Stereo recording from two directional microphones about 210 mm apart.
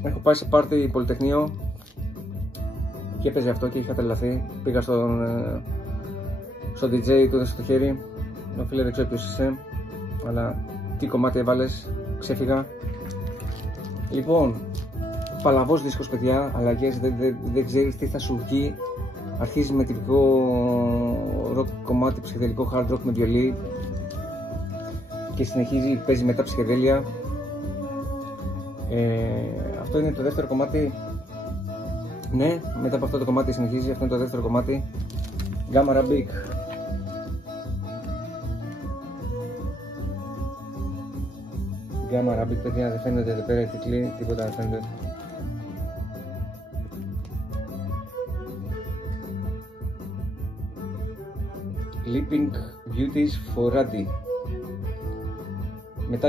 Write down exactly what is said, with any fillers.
Έχω πάει σε πάρτι Πολυτεχνείο και έπαιζε αυτό και είχα τρελαθεί. Πήγα στον, στο ντι τζέι, του έδωσα το χέρι. Μου φίλε, δεν ξέρω ποιος είσαι, αλλά τι κομμάτι έβαλες, ξέφυγα. Λοιπόν, παλαβός δίσκος, παιδιά, αλλαγές, δεν, δεν, δεν ξέρεις τι θα σου βγει. Αρχίζει με τυπικό rock κομμάτι, ψυχεδελικό hard rock με βιολί και συνεχίζει, παίζει μετά ψυχεδέλεια. Ε, αυτό είναι το δεύτερο κομμάτι. Ναι, μετά από αυτό το κομμάτι συνεχίζει, αυτό είναι το δεύτερο κομμάτι. Gamma Arabic. Gamma Arabic, παιδιά, δεν φαίνεται εδώ πέρα οι τίτλοι, τίποτα δεν φαίνεται. Leaping Beauties for Ruddy. Μετά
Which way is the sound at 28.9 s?
15° left (ahead or behind).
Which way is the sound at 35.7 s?
30° left (ahead or behind).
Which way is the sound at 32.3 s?
10° left (ahead or behind).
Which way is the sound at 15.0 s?
15° left (ahead or behind).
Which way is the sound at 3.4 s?
10° left (ahead or behind).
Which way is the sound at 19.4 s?
15° left (ahead or behind).